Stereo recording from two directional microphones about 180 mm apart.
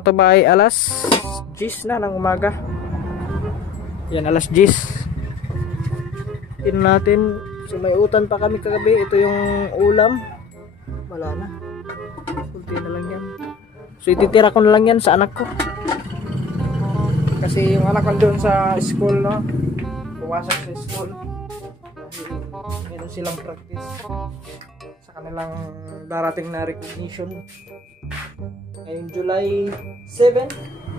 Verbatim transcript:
Ito ba ay alas diyes na ng umaga. Yan, alas diyes. Tingnan natin. So may utan pa kami kagabi. Ito yung ulam. Wala na. Kunti na lang yan. So ititira ko na lang yan sa anak ko. Kasi yung anak ko doon sa school, no? Pumasok sa school. Meron silang practice sa kanilang darating na recognition ngayong July seventh.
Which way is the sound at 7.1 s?
55° left (ahead or behind).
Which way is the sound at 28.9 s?
25° right (ahead or behind).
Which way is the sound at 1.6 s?
10° left (ahead or behind).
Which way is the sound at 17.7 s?
Centre (ahead or behind).